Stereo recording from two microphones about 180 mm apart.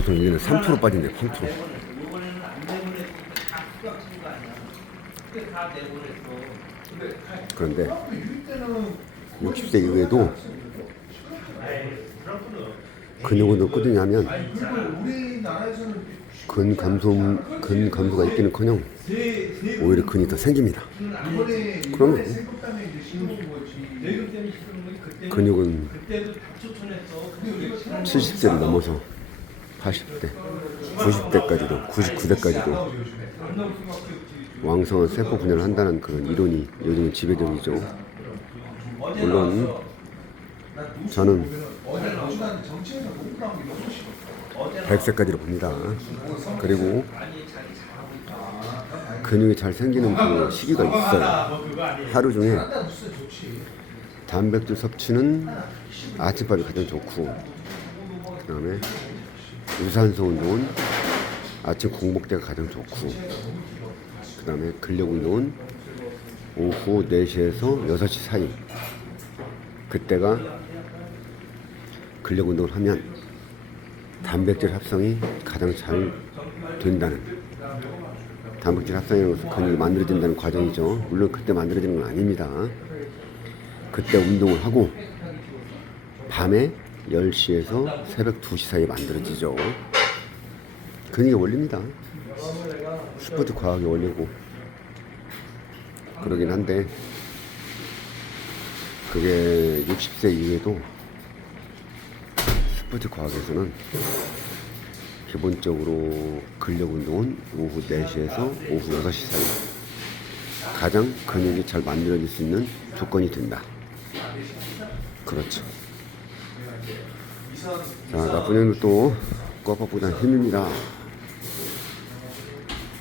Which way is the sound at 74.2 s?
10° left (ahead or behind).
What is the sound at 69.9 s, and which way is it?
Speech, 10° left (ahead or behind).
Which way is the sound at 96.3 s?
5° left (ahead or behind).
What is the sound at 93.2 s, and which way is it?
Speech, 20° left (ahead or behind).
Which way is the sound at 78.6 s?
15° left (ahead or behind).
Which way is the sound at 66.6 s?
10° left (ahead or behind).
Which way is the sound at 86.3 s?
15° left (ahead or behind).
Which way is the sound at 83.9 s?
10° left (ahead or behind).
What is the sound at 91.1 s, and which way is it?
Speech, 20° left (ahead or behind).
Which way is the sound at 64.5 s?
15° left (ahead or behind).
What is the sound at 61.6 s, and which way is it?
Speech, 15° left (ahead or behind).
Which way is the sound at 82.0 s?
10° left (ahead or behind).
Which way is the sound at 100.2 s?
10° left (ahead or behind).